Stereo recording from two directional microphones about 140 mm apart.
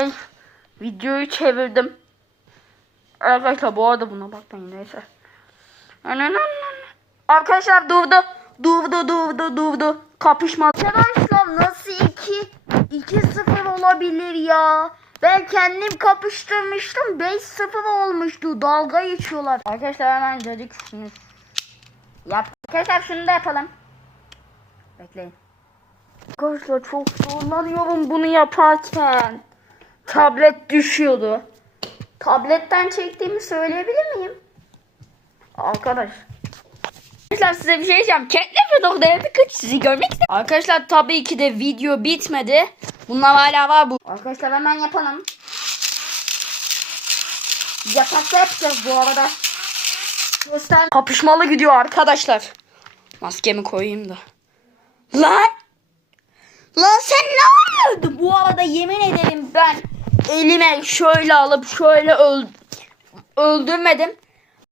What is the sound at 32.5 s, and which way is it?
A woman's voice, 25° left (ahead or behind).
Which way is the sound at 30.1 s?
10° left (ahead or behind).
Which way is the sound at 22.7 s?
15° left (ahead or behind).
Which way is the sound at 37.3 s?
15° left (ahead or behind).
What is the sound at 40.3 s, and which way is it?
Speech, 10° right (ahead or behind).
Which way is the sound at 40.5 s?
Centre (ahead or behind).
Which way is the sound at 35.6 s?
5° left (ahead or behind).